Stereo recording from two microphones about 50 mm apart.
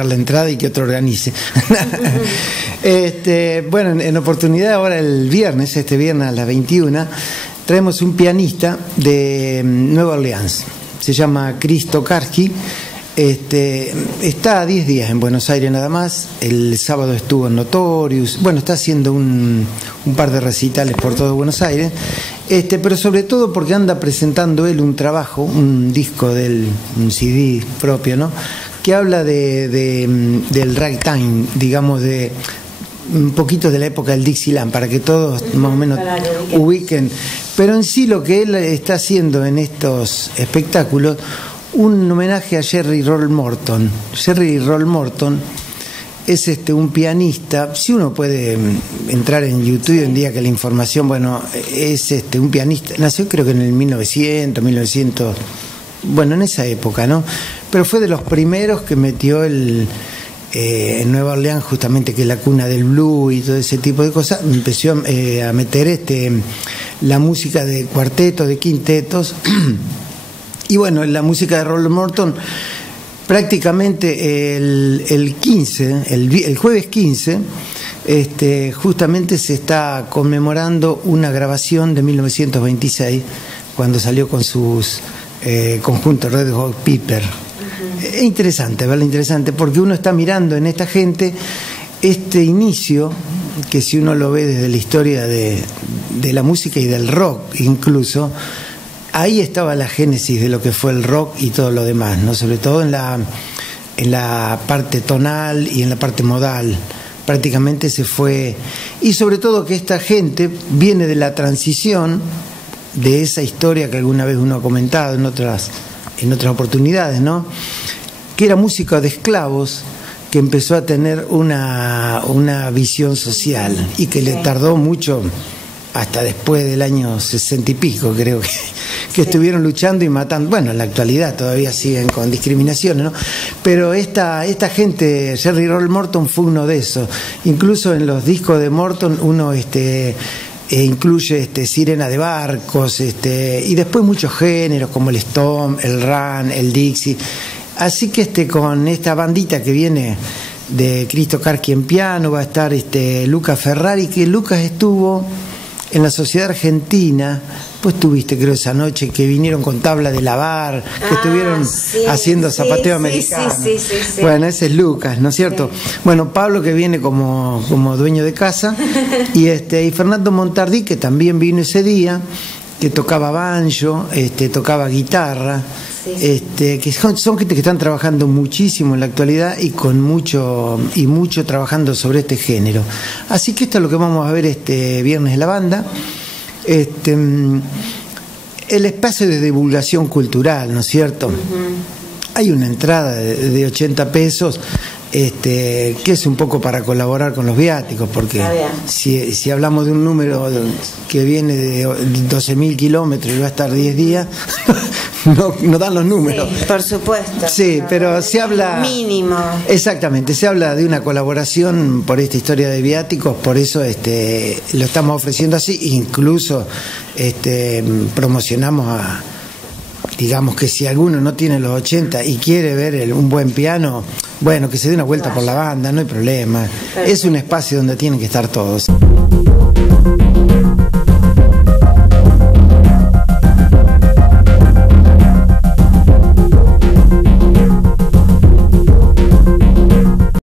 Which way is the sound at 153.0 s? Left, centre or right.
Centre.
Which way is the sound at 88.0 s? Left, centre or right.
Centre.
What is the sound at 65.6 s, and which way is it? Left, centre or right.
Speech, centre.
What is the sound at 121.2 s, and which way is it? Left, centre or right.
Mantra, left.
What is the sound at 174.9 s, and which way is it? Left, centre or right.
Speech, centre.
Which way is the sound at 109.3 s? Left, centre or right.
Centre.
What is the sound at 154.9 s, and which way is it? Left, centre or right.
Speech, left.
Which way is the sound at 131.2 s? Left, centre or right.
Centre.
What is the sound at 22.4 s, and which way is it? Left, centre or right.
A man's voice, centre.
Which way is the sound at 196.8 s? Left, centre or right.
Centre.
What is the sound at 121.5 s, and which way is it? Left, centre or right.
Speech, centre.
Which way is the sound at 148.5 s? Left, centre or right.
Left.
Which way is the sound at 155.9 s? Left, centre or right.
Centre.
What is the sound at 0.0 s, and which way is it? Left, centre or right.
Speech, centre.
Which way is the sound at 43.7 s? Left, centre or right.
Centre.